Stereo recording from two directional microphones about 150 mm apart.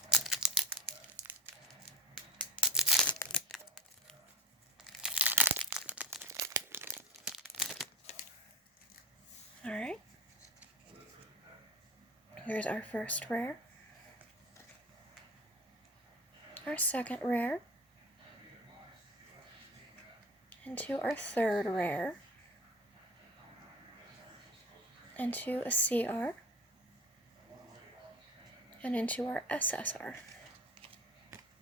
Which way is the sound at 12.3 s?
10° left (ahead or behind).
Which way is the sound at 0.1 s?
5° right (ahead or behind).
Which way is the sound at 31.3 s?
20° right (ahead or behind).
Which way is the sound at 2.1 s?
5° right (ahead or behind).